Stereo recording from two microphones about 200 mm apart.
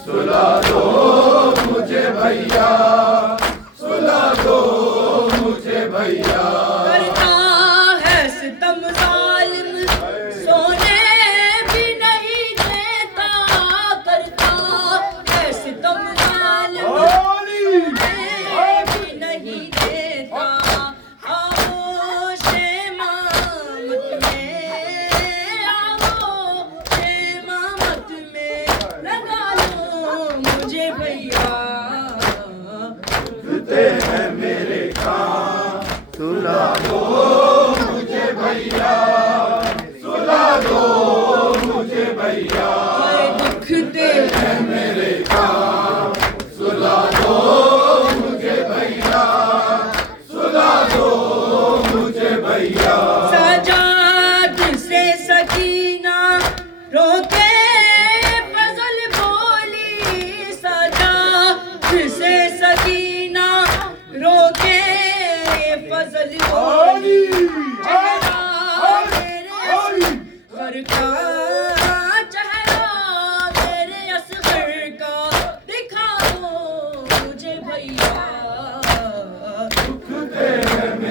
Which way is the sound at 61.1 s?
60° right (ahead or behind).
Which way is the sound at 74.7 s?
60° right (ahead or behind).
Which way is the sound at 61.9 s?
60° right (ahead or behind).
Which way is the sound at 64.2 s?
60° right (ahead or behind).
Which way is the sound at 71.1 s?
65° right (ahead or behind).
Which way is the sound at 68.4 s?
60° right (ahead or behind).